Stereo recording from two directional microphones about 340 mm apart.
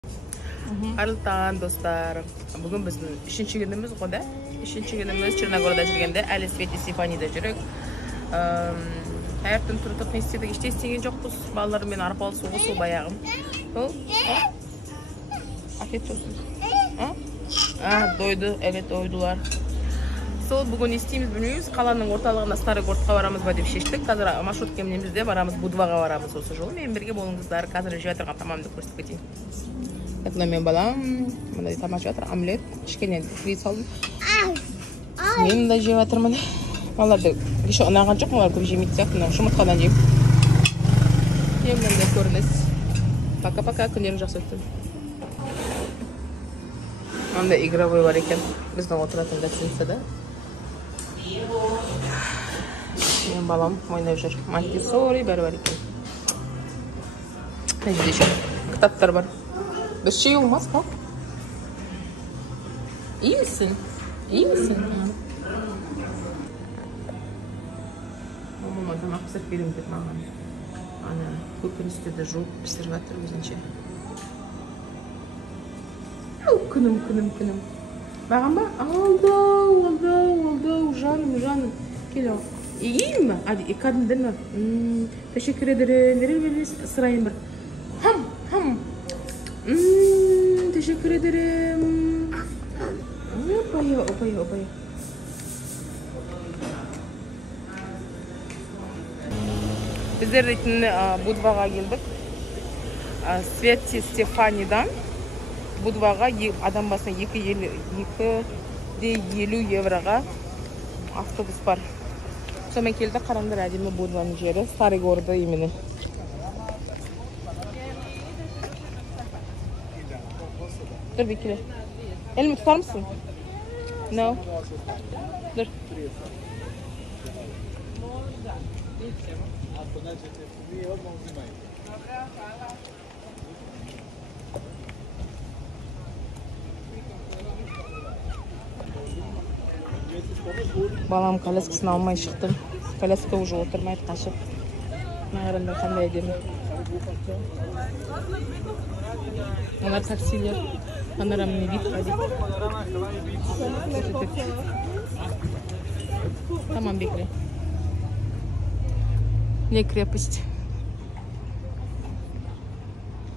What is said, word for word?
Арылтан достар. Бүгін біздің үшінші күніміз ғой да. Үшінші күніміз Черногорда жүргенде, әлі Свет и Стефанида жүрек. Әртін тұртып не істедік, іште істеген жоқпыз. Балалармен арпалы суғы сол баяғым. Ол? Әкет сосын. Дойды, әкет дойдылар. Сол бүгін істейміз білмейміз. Қаланың орталығына Старый Городқа барамыз ба деп шештік. Қазір маршрут кемнемізде барамыз, Будваға барамыз осы жол. Мен бірге болыңыздар. Қазір жеп жатырған тамамды көрсетіп кетейін. Мына мен балам, мындай тамақ жеп жатыр, омлет, кішкене фри салдым. Мен мындай жеп жатырмын. Балаларды кеше ұнаған жоқ, олар көп жемейді сияқты, жұмыртқадан жеймін. Мынандай көрініс. Пока-пока, күндерің жақсы өтті. Мындай игровой бар екен, біздің отыратын гостиницада. Мен балам ойнап жүр. Монтессори бәрі бар екен. Мына жерде кітаптар бар. Bir şey olmaz mı? İyi misin? İyi misin? Mama tamam pişirip verim dedi bana. Ana köpünüzde de жуып pişirip atır өзінше. Kınım kınım kınım. Bakın bak. Oldu oldu oldu canım canım. Gel o. İyiyim mi? Hadi yıkadın değil mi? Hmm, teşekkür ederim. Nereye veririz? Sırayım bir. Ham ham. Hmm, teşekkür ederim. Opaya, opaya, opaya. Bizler için Budvaға geldik. Свет и Стефанидан Budvaға адам басына екі де елу евроға автобус бар. Сонымен келді, қараңдар әдемі Будваның жері, Старый Городда именно. Dur bir kere. Elimi tutar mısın? No. Dur. Balam koляскасын almay çıktım. Koляска уже oturmaydı, kaçıp. Mağarında qanday edemін. Onlar taksiler. Panoramный вид ходит. Tamam bekle. Ne крепость.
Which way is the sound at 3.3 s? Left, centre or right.
Centre.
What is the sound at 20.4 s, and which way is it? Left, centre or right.
A woman's voice, centre.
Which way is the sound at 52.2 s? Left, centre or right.
Centre.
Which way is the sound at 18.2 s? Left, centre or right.
Centre.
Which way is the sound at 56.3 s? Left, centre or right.
Centre.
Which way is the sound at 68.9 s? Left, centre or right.
Centre.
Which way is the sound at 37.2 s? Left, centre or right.
Centre.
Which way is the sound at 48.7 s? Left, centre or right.
Centre.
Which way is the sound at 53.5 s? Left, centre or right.
Centre.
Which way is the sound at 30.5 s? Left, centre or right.
Centre.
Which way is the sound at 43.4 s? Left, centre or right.
Centre.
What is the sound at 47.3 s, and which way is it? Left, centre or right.
Speech, centre.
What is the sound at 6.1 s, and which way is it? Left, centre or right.
A woman's voice, centre.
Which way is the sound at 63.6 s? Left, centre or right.
Centre.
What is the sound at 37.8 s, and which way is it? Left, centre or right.
Speech, centre.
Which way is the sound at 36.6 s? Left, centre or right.
Left.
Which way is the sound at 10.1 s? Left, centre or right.
Centre.